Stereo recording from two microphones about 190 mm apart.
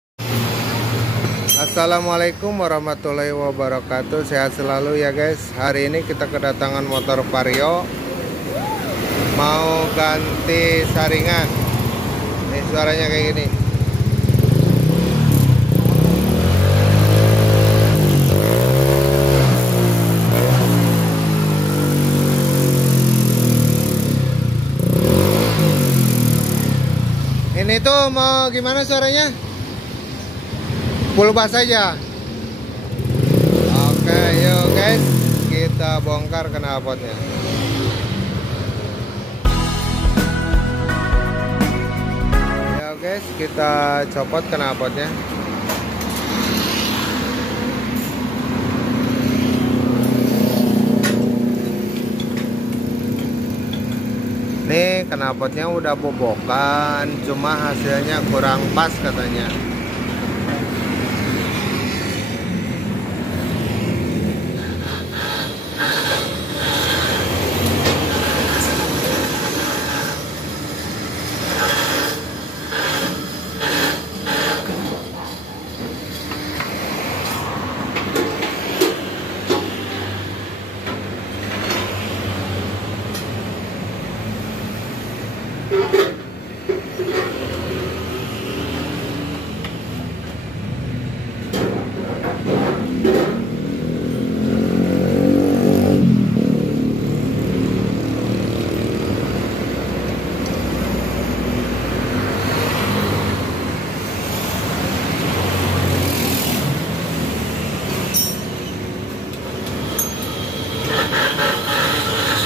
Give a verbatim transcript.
Assalamualaikum warahmatullahi wabarakatuh. Sehat selalu ya guys. Hari ini kita kedatangan motor Vario, mau ganti saringan. Ini suaranya kayak gini. Ini tuh mau gimana suaranya? Full bass saja. Oke, yuk guys, kita bongkar knalpotnya. Ya guys, kita copot knalpotnya. Nih knalpotnya udah bobokan, cuma hasilnya kurang pas katanya.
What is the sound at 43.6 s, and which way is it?
Speech, 10° left (ahead or behind).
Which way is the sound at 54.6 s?
10° left (ahead or behind).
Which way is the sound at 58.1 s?
Centre (ahead or behind).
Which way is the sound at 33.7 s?
10° left (ahead or behind).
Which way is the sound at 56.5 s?
5° left (ahead or behind).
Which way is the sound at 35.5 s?
5° left (ahead or behind).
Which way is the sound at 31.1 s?
25° left (ahead or behind).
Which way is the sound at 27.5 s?
10° left (ahead or behind).